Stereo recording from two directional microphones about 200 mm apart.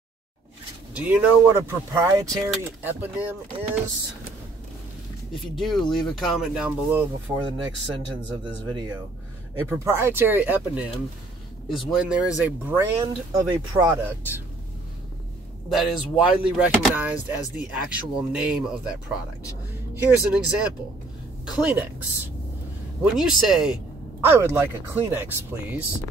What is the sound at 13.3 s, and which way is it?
Speech, 20° right (ahead or behind).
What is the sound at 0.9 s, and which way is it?
Speech, 5° right (ahead or behind).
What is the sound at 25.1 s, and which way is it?
Speech, 10° right (ahead or behind).